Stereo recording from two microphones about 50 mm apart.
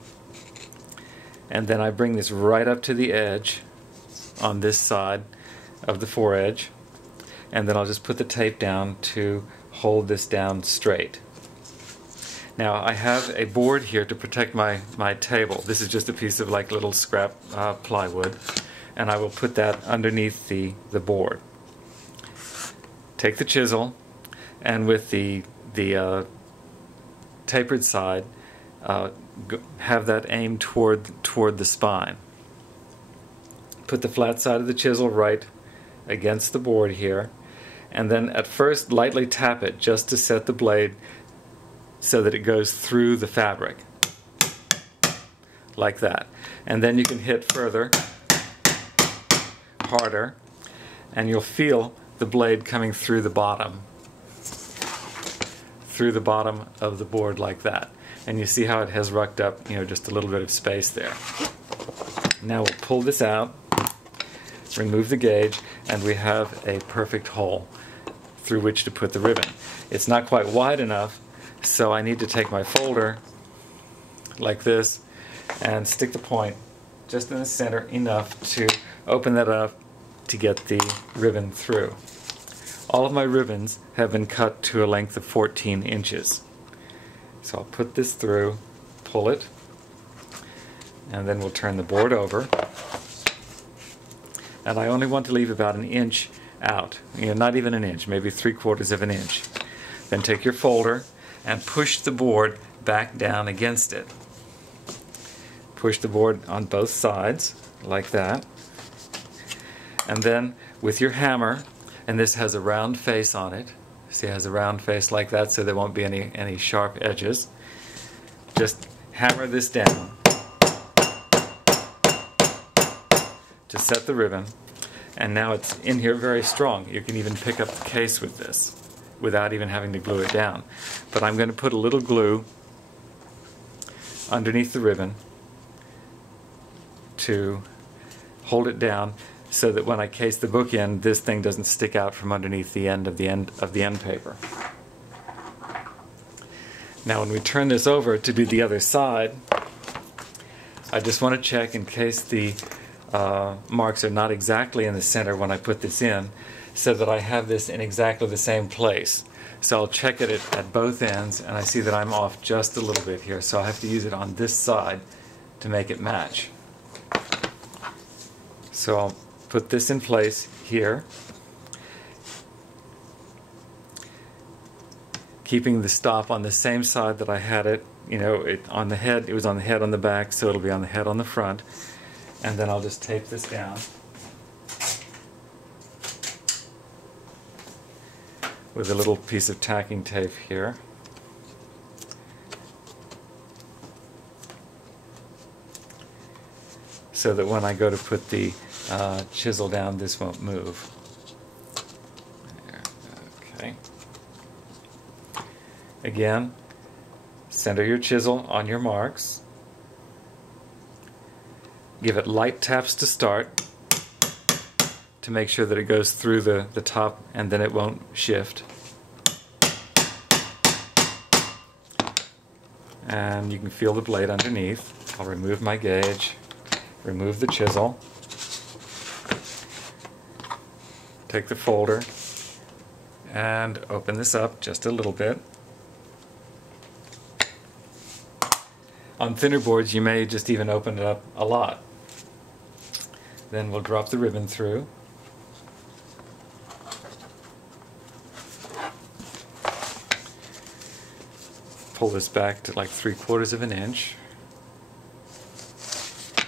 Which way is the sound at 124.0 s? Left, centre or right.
Right.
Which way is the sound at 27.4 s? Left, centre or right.
Right.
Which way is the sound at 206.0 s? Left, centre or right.
Right.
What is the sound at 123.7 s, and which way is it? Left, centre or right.
Hammer, right.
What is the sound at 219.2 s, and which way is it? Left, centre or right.
Tick-tock, centre.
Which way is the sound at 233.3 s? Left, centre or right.
Right.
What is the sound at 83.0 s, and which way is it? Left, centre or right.
Speech, right.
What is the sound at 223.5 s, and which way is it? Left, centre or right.
Speech, right.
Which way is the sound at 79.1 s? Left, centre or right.
Right.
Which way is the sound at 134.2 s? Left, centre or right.
Right.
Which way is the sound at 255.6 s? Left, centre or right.
Centre.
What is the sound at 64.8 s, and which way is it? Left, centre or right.
Speech, right.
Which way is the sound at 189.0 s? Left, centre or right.
Right.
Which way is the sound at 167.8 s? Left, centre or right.
Left.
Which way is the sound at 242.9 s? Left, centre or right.
Right.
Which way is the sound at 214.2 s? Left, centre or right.
Centre.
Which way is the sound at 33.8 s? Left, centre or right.
Right.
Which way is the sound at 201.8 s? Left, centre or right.
Centre.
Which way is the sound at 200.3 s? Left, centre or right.
Centre.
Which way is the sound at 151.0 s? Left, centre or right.
Right.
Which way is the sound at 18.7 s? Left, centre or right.
Right.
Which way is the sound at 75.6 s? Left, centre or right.
Right.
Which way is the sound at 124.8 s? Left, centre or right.
Right.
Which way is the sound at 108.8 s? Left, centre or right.
Centre.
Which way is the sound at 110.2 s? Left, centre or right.
Right.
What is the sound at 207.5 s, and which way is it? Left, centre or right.
Speech, right.